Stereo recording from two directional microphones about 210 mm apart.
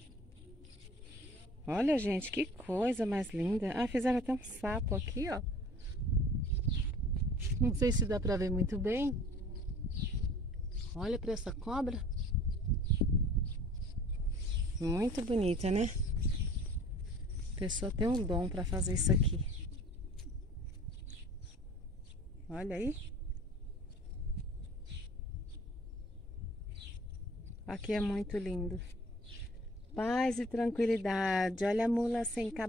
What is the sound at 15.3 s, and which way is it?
Speech, 30° right (ahead or behind).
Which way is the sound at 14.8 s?
15° right (ahead or behind).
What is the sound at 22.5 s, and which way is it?
A woman's voice, 5° right (ahead or behind).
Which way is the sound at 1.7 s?
10° right (ahead or behind).